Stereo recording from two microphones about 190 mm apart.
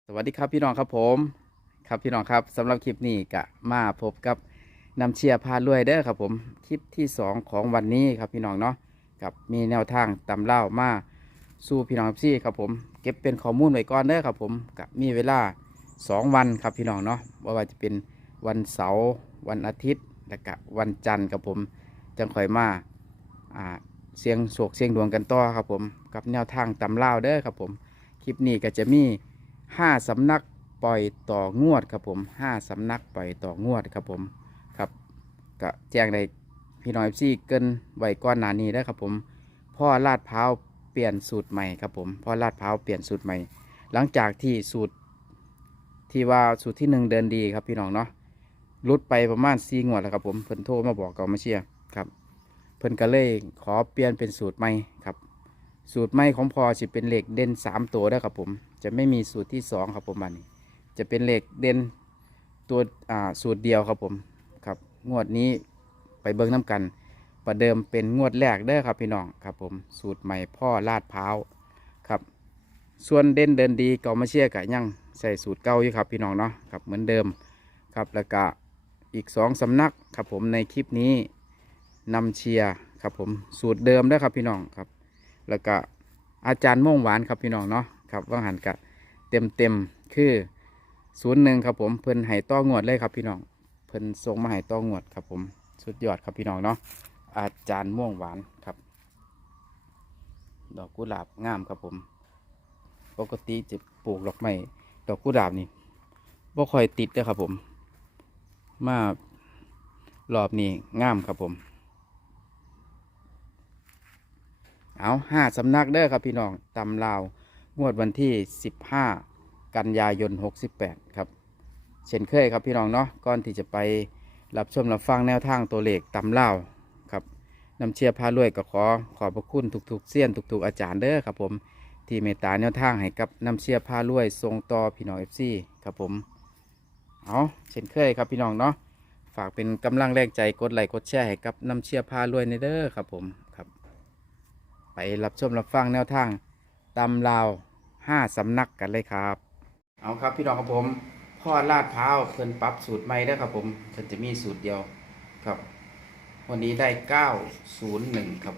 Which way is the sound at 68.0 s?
10° left (ahead or behind).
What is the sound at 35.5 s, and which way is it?
Speech, 10° left (ahead or behind).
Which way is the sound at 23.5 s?
5° left (ahead or behind).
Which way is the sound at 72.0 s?
5° left (ahead or behind).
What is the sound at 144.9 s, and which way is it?
Speech, 5° left (ahead or behind).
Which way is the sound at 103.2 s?
15° left (ahead or behind).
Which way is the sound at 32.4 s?
10° left (ahead or behind).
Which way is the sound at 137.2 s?
10° left (ahead or behind).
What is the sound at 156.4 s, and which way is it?
Speech, 10° right (ahead or behind).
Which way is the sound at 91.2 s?
15° left (ahead or behind).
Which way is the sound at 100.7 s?
10° left (ahead or behind).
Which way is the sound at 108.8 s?
5° left (ahead or behind).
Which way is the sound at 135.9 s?
10° left (ahead or behind).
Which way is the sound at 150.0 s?
10° right (ahead or behind).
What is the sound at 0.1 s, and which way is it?
Speech, centre (ahead or behind).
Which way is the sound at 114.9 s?
15° left (ahead or behind).